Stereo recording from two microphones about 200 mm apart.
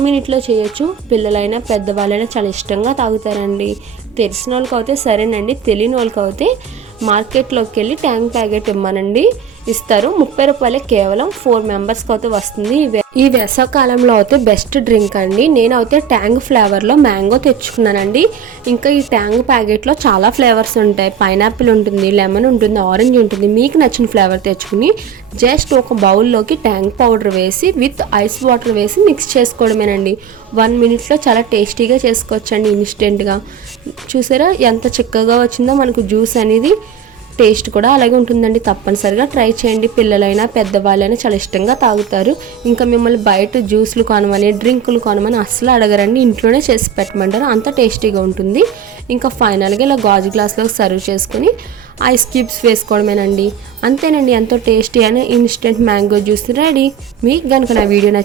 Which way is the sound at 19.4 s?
40° right (ahead or behind).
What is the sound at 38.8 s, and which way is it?
A woman's voice, 40° right (ahead or behind).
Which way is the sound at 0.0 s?
30° right (ahead or behind).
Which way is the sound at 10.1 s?
35° right (ahead or behind).